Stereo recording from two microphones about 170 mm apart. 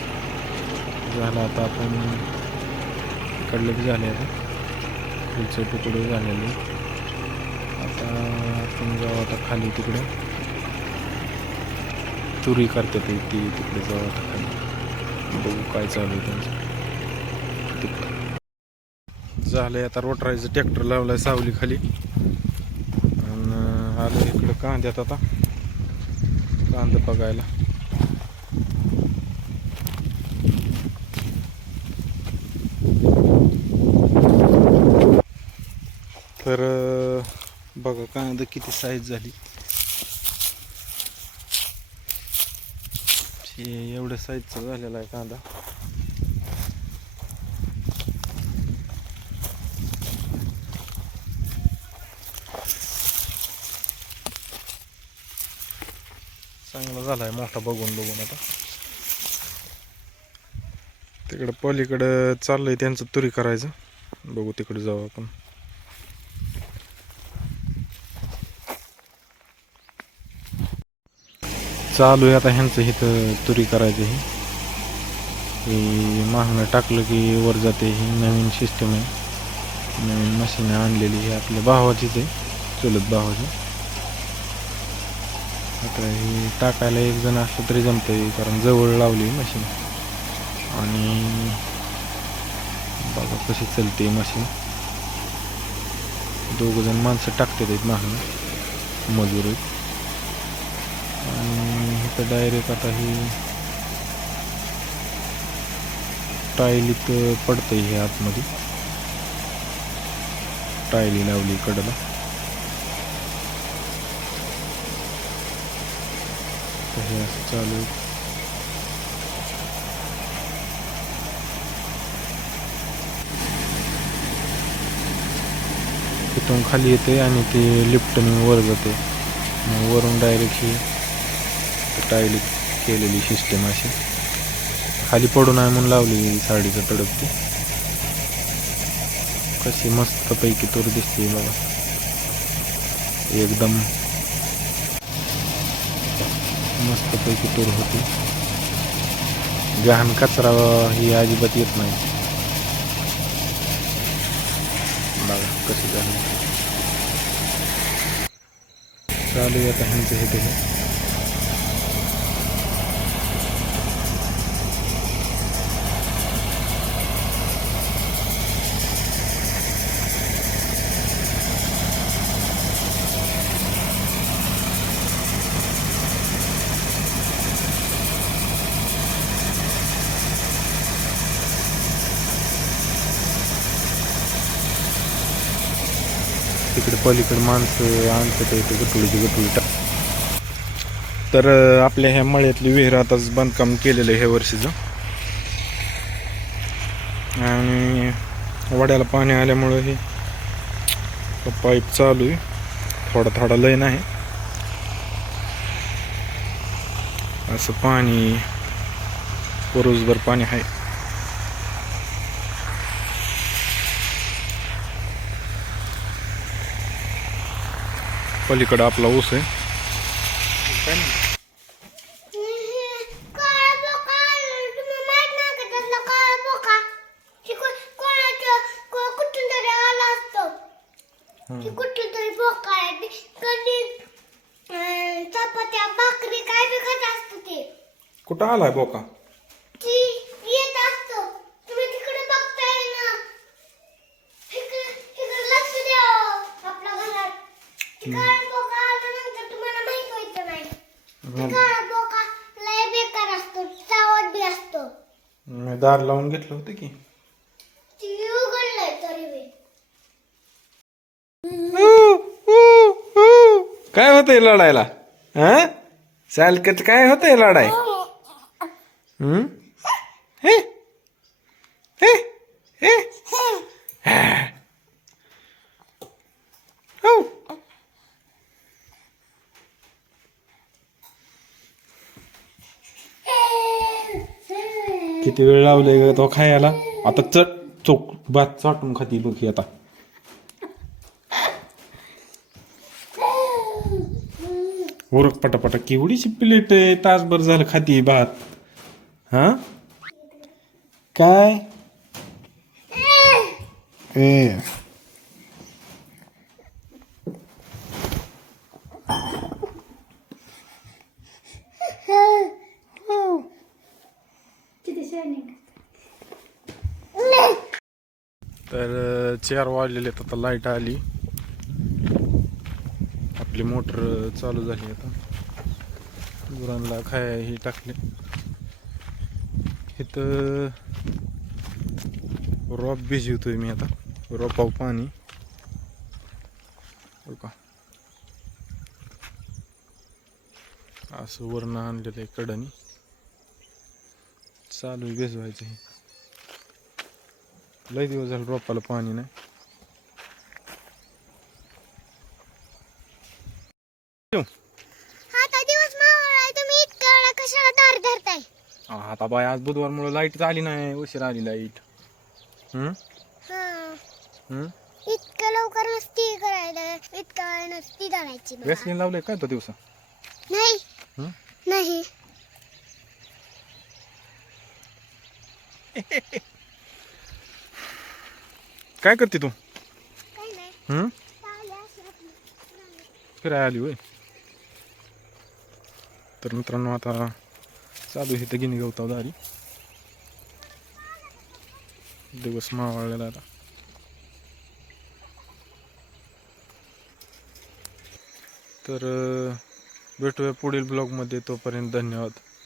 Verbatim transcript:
झालं. आता आपण इकडले बी झाले, आता पुढचे तुकडे झालेले. आता आपण जाऊ आता खाली, तिकडे तुरी करते ती ती तिकडे जाऊ आता खाली, बघू काय चालू आहे त्यांचं. झालंय आता रोटरायचं ट्रॅक्टर लावलाय सावली खाली आणि आलं इकडं कांद्यात. आता कांदा बघायला तर बघा कांदा किती साईज झाली. एवढ्या साईजचा झालेला आहे कांदा. चांगला झाला आहे मोठा बघून बघून. आता तिकडं पलीकडं चाललंय त्यांचं तुरी करायचं, बघू तिकडे जाऊ आपण. चालू आहे आता ह्यांचं इथं तुरी करायचं. हे महागणं टाकलं की वर जाते. ही नवीन सिस्टम आहे, नवीन मशीन आणलेली. ही आपल्या भावाचीच आहे, चुलत भावाची. आता ही टाकायला एक जण असलं तरी जमतंय, कारण जवळ लावली मशीन. आणि बघा कशी चालते मशीन. दोघ जण माणसं टाकतात, एक महागणं मजूर आहेत. आणि इथं डायरेक्ट आता ही टायलीत पडतंय. हे आतमध्ये टायली लावली कडेला. तर हे असं चालू आहे. तिथून खाली येते आणि ते लिफ्टने वर जाते. वरून डायरेक्ट ही टायली केलेली सिस्टम अशी. खाली पडून आहे म्हणून लावली साडीचं तडक. ती कशी मस्त पैकी तूर दिसते बघा एकदम मस्त पैकी तूर होती. गहाण कचरा ही अजिबात येत नाही. बघा कशी झाली. चालू आहे आता ह्यांचं हे ते. तिकडे पलीकडे माणसं आणतात, इथे गटुळीची गटुळी टाक. तर आपल्या ह्या मळ्यातली विहीर आताच बांधकाम केलेलं आहे ह्या वर्षीचं. आणि वड्याला पाणी आल्यामुळं हे पाईप चालू आहे. थोडा थोडा लय नाही, असं पाणी पुरुषभर पाणी आहे. पलीकडे आपला ऊस आहे. कुठं आलाय बोका? येत असतो. तुम्ही तिकडे बघताय ना, तिकडे लक्ष द्या आपल्या घरात. काळा बोका आल्यानंतर तुम्हाला माहित व्हायचं नाही. काळा बोका लय बेकार असतो, चावट बी असतो. मी दार लावून घेतलं होतं की उघडलंय तरी बी. काय होतंय लढायला? हा सालकत काय होतंय लढाई? हम्म हे हे हे हो किती वेळ लावलाय ग तो खायला? आता चट चोक भात चाटून खाती बघ ही आता. उरक पटापटा. केवढीची प्लेट आहे, तासभर झालं खाती भात. हा काय ए तर चार वाजलेले आता लाईट आली, आपली मोटर चालू झाली. आता गुरांना खाया ही टाकले. इथं रोप भिजवतोय मी आता, रोपाव पाणी का असं वरण आणलेलं आहे कडानी, चालू भिजवायचं. हे लय दिवस झालं रोपाला पाणी नाही. आता बाय आज बुधवार मुळे लाईट आली नाही, उशीर आली लाईट. हम्म हम्म इतकं लवकर नसती करायला, इतका वेळ नसती धरायची. वेस्लिन लावले काय तो दिवसा? नाही नाही. काय करते तू? काय नाही. हम्म फिरायला आली होय. तर मित्रांनो आता चालू आहे गिनी गवताव दारी. दिवस मावळलेला आता. तर भेटूया पुढील ब्लॉगमध्ये. तोपर्यंत धन्यवाद.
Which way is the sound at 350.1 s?
5° right (ahead or behind).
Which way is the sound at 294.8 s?
60° right (ahead or behind).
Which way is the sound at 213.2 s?
40° left (ahead or behind).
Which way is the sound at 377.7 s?
Centre (ahead or behind).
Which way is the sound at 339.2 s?
10° right (ahead or behind).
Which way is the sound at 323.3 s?
5° right (ahead or behind).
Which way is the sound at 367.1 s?
20° left (ahead or behind).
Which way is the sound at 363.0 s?
20° left (ahead or behind).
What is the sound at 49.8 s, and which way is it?
Boat, centre (ahead or behind).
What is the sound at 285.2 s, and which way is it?
Speech, 30° right (ahead or behind).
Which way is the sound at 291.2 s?
40° right (ahead or behind).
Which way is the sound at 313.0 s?
40° left (ahead or behind).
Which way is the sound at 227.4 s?
10° left (ahead or behind).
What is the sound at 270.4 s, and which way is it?
Speech, 30° left (ahead or behind).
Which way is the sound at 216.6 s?
25° right (ahead or behind).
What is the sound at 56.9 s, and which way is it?
Speech, centre (ahead or behind).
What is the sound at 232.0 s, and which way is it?
Child singing, centre (ahead or behind).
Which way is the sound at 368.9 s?
20° right (ahead or behind).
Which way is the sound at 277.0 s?
25° left (ahead or behind).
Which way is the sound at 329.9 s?
10° left (ahead or behind).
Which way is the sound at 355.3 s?
15° left (ahead or behind).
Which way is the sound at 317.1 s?
20° left (ahead or behind).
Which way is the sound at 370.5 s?
25° left (ahead or behind).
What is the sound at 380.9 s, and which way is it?
Speech, 15° right (ahead or behind).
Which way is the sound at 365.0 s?
25° left (ahead or behind).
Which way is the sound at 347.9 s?
15° right (ahead or behind).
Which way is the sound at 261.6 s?
15° left (ahead or behind).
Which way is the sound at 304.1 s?
20° left (ahead or behind).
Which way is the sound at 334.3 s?
5° right (ahead or behind).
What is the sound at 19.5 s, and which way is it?
Speech, 10° right (ahead or behind).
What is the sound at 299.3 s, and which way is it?
Speech, 50° right (ahead or behind).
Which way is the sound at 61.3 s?
Centre (ahead or behind).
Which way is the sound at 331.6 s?
5° right (ahead or behind).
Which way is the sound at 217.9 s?
20° left (ahead or behind).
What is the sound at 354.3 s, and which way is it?
Speech, 10° right (ahead or behind).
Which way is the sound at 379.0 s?
10° left (ahead or behind).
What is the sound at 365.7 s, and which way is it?
Child singing, 25° left (ahead or behind).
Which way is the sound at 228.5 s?
10° left (ahead or behind).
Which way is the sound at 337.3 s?
30° right (ahead or behind).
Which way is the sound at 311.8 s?
20° left (ahead or behind).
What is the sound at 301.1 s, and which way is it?
Speech, 30° left (ahead or behind).